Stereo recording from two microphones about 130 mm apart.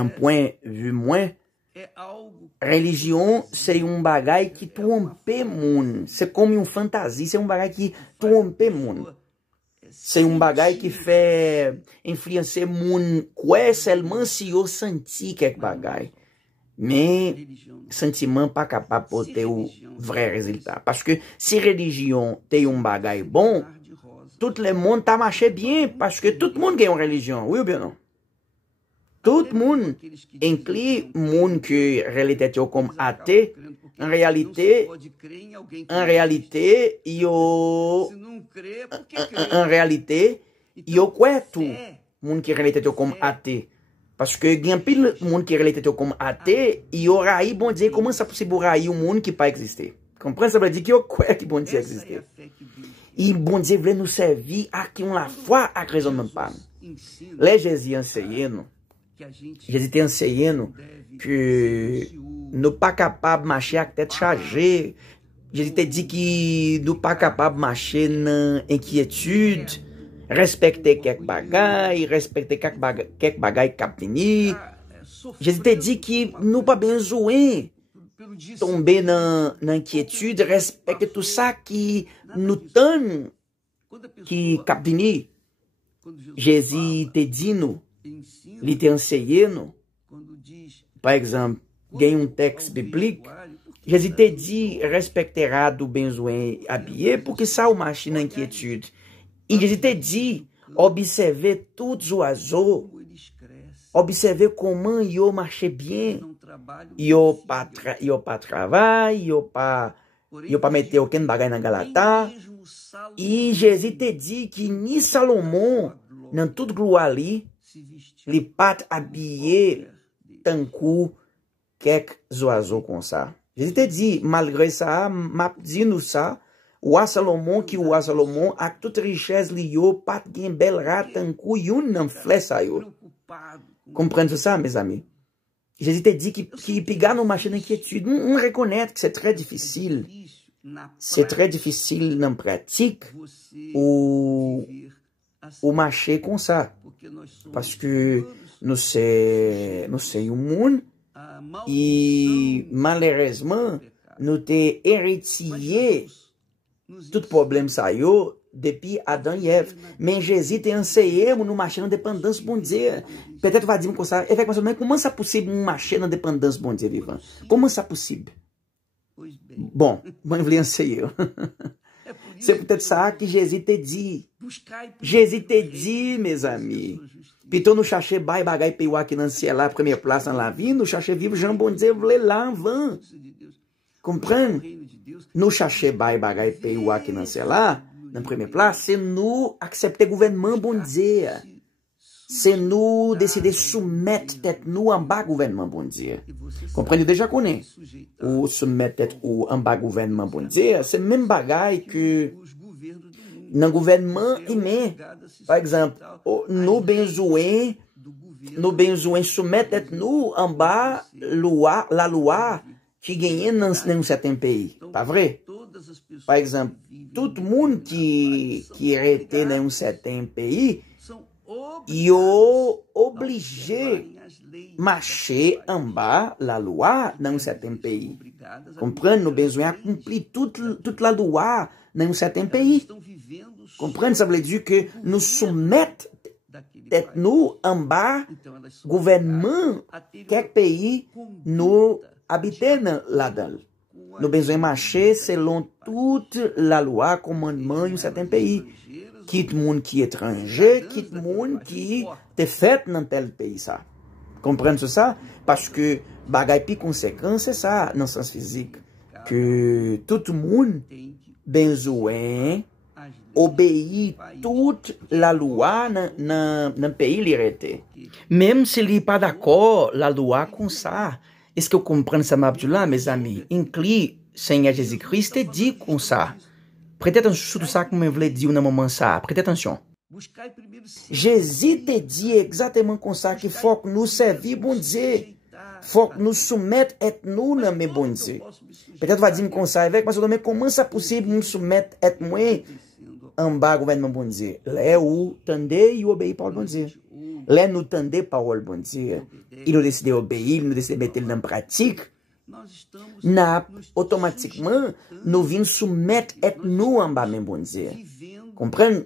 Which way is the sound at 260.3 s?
20° left (ahead or behind).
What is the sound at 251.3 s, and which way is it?
Speech, 15° left (ahead or behind).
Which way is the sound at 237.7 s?
25° left (ahead or behind).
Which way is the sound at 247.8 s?
15° left (ahead or behind).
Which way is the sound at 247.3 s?
5° left (ahead or behind).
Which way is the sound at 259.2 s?
30° left (ahead or behind).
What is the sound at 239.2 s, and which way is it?
Speech, 10° left (ahead or behind).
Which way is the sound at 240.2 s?
30° left (ahead or behind).